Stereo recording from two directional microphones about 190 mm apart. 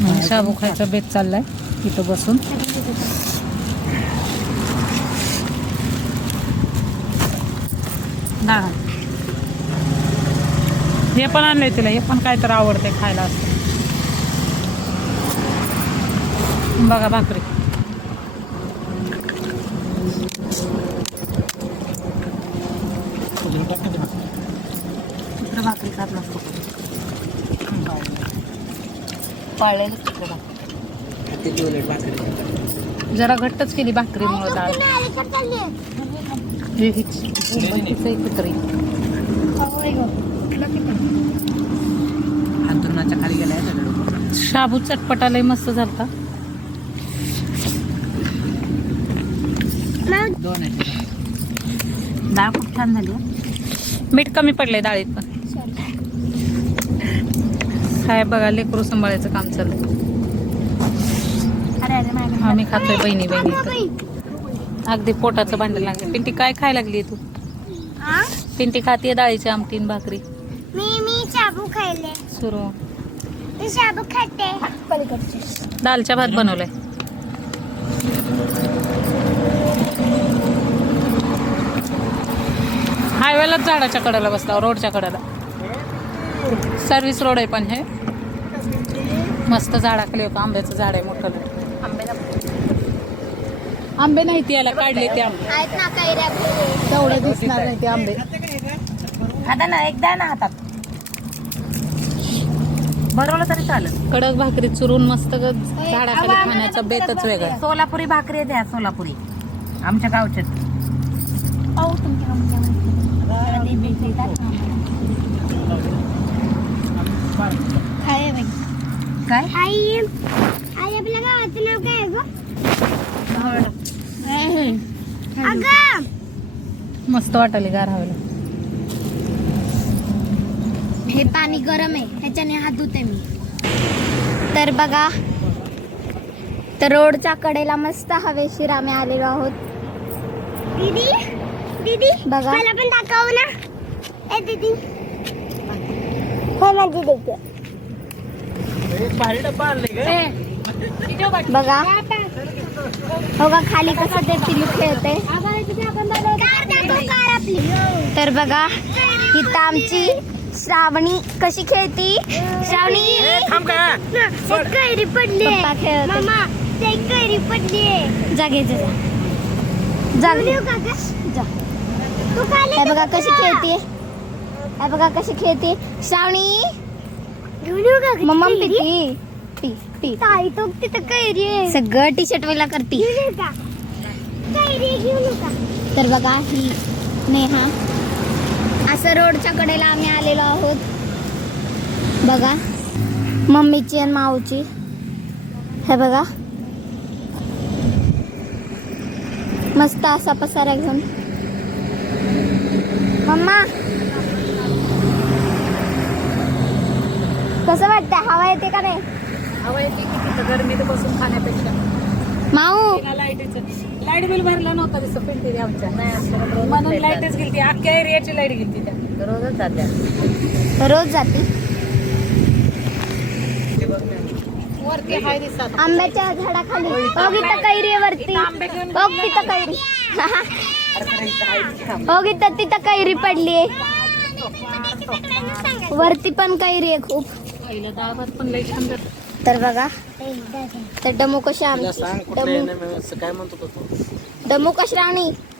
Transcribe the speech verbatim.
शाबू खायचा बेत चाललाय इथं बसून. हे पण आणलंय तिला, हे पण काय तर आवडते खायला असतं. बघा भाकरी भाकरी खात नसतो पाळलेलं. जरा घट्टच केली भाकरीमुळे डाळ. अंतरुणाच्या खाली गेलाय. शाबू चटपटालाही मस्त झालता. डाळ खूप छान झाली. मीठ कमी पडलंय डाळीत पण. काय बघा लेकरू सांभाळायचं काम चाललंय. आम्ही खातोय बहिणी बहिणी. अगदी पोटाचं भांडण लागलं. पिंटी काय खायला लागली तू? पिंटी खाते डाळीची आमटीन भाकरी. मी मी शाबू खायले सुरू. मी शाबू खाते. दालचा भात बनवलाय. हायवेलाच झाडाच्या कडेला बसला, रोडच्या कडेला. सर्व्हिस रोड आहे पण हे मस्त झाडाखाली होतं. आंब्याचं झाड आहे मोठं. आंबे नाही ते याला काढले ते आंबे तेवढे दिसणार नाही ते आंबे. खाता ना एकदा ना हातात भरवलं तरी चालेल. कडक भाकरी चुरून मस्त झाडाखाली खाण्याचा बेतच वेगळा. सोलापुरी भाकरी द्या. सोलापुरी आमच्या गावच्या. काय आई आई आपल्या गावाचं नाव काय गो? अगं मस्त वाटले गार हवेला. हे पाणी गरम आहे ह्याच्याने हात धुते मी. तर बघा तर रोडच्या कडेला मस्त हवेशीर आम्ही आलेलो आहोत. दीदी दीदी बघा मला पण दाखव ना. ए दीदी हो माझी देखील बघा बघा खाली कसं ते पिलू खेळते. तर बघा इथं आमची श्रावणी कशी खेळती. श्रावणी कैरी पडली कैरी पडली जागेच बघा कशी खेळते. बघा कशी खेळते श्रावणी. मम्मा पिती पी पी ताई तो तिथं कैरी आहे. सगळं टी शर्ट वेला करती. तर बघा ही नेहा. असं रोडच्या कडेला आम्ही आलेलो आहोत. बघा मम्मीची आणि माऊची. हे बघा मस्त असा पसारा घेऊन. मम्मा कसं वाटतं? हवा येते का नाही? हवा येते की गरमीत बसून खाण्यापेक्षा. माऊ लाईट बिल भरला नव्हता दिसत पिंटी आमच्या म्हणून लाईटच गेली. अख्ख्या एरियाची लाईट गेली. त्या रोजच जाते रोज जाते. वरती हाय दिसत आंब्याच्या झाडाखाली. बघ इथं कैरी वरती. बघ तिथं कैरी. बघ इथं तिथं कैरी पडली. वरती पण कैरी आहे खूप. तर बघा तर डमू कशी आमची. डमू डमू कशी राणी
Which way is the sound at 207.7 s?
15° right (ahead or behind).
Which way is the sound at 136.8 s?
5° right (ahead or behind).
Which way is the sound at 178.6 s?
10° right (ahead or behind).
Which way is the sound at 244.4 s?
20° right (ahead or behind).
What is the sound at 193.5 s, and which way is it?
A child's voice, 10° right (ahead or behind).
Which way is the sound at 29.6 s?
40° left (ahead or behind).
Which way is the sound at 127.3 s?
15° right (ahead or behind).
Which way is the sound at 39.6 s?
35° left (ahead or behind).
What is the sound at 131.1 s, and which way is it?
A woman's voice, 55° left (ahead or behind).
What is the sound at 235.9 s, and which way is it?
Speech, 10° right (ahead or behind).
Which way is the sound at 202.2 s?
55° right (ahead or behind).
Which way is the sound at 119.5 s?
5° left (ahead or behind).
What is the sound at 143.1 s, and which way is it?
Speech, centre (ahead or behind).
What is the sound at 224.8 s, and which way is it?
Speech, 45° left (ahead or behind).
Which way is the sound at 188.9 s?
55° left (ahead or behind).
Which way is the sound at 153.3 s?
10° right (ahead or behind).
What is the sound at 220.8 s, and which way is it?
Speech, 10° right (ahead or behind).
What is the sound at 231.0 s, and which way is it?
Speech, 30° left (ahead or behind).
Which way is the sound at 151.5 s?
10° right (ahead or behind).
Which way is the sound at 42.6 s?
20° left (ahead or behind).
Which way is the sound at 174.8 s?
20° right (ahead or behind).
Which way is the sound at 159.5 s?
15° left (ahead or behind).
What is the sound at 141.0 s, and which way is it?
Speech, 50° right (ahead or behind).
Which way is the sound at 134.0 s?
25° left (ahead or behind).